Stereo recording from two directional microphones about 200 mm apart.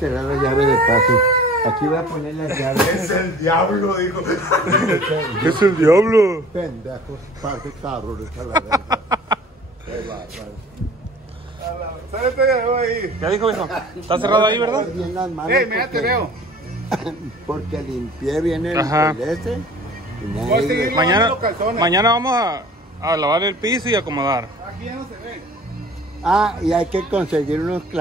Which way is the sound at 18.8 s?
15° right (ahead or behind).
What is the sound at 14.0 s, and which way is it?
A man's voice, 25° right (ahead or behind).